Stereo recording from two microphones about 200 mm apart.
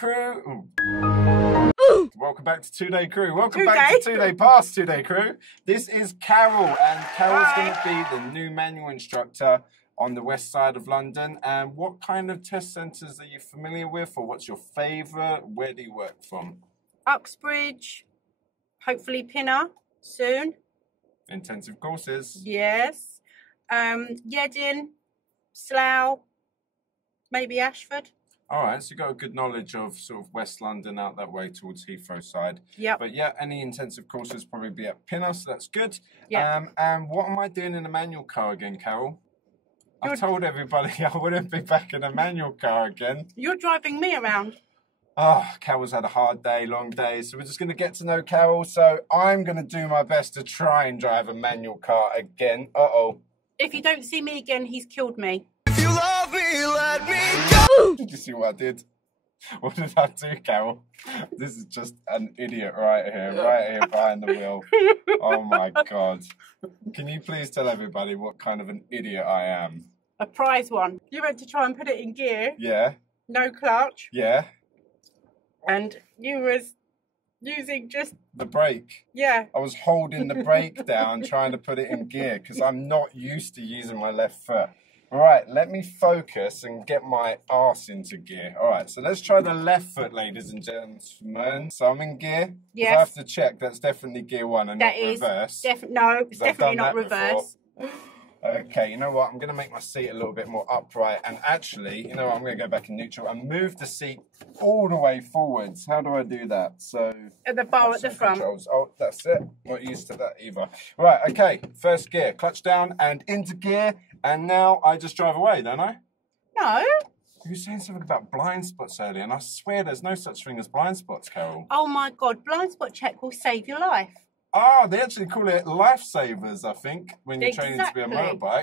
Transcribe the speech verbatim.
Crew. Welcome back to Two Day Crew. Welcome two back day. to Two Day Pass, Two Day Crew. This is Carol, and Carol's going to be the new manual instructor on the west side of London. And what kind of test centres are you familiar with, or what's your favourite? Where do you work from? Uxbridge, hopefully Pinner soon. Intensive courses. Yes. Um, Yeading, Slough, maybe Ashford. All right, so you've got a good knowledge of sort of West London out that way towards Heathrow side. Yeah. But yeah, any intensive courses probably be at Pinner, so that's good. Yeah. Um, and what am I doing in a manual car again, Carol? You're... I told everybody I wouldn't be back in a manual car again. You're driving me around. Oh, Carol's had a hard day, long day, so we're just going to get to know Carol. So I'm going to do my best to try and drive a manual car again. Uh-oh. If you don't see me again, he's killed me. If you love me, let me go. Did you see what I did? What did I do, Carol? This is just an idiot right here, right here behind the wheel. Oh my God. Can you please tell everybody what kind of an idiot I am? A prize one. You went to try and put it in gear. Yeah. No clutch. Yeah. And you was using just... the brake. Yeah. I was holding the brake down trying to put it in gear because I'm not used to using my left foot. Right, let me focus and get my arse into gear. All right, so let's try the left foot, ladies and gentlemen. So I'm in gear. Yes. I have to check that's definitely gear one and that not is reverse. No, it's definitely not reverse. Okay, you know what? I'm going to make my seat a little bit more upright. And actually, you know what? I'm going to go back in neutral and move the seat all the way forwards. How do I do that? So at the bar at the front. Controls. Oh, that's it. Not used to that either. Right, okay. First gear. Clutch down and into gear. And now I just drive away, don't I? No. You were saying something about blind spots earlier, and I swear there's no such thing as blind spots, Carol. Oh my God, blind spot check will save your life. Oh, they actually call it lifesavers, I think, when you're exactly. training to be a motorbike.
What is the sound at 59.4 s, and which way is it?
Speech, 30° left (ahead or behind).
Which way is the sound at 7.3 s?
Centre (ahead or behind).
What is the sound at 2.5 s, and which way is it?
Speech, 25° left (ahead or behind).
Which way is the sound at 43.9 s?
5° right (ahead or behind).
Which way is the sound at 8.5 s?
25° left (ahead or behind).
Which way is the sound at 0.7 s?
Centre (ahead or behind).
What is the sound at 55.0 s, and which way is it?
Music, centre (ahead or behind).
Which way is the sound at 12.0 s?
25° left (ahead or behind).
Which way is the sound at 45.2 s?
25° left (ahead or behind).